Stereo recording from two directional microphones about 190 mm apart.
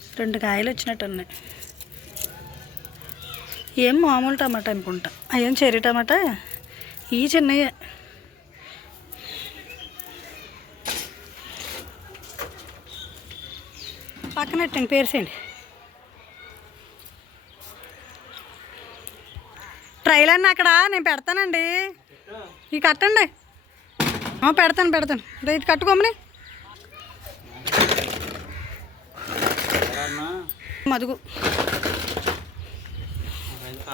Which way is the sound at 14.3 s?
Centre (ahead or behind).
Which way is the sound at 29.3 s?
35° right (ahead or behind).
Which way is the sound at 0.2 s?
5° left (ahead or behind).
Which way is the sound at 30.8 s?
Centre (ahead or behind).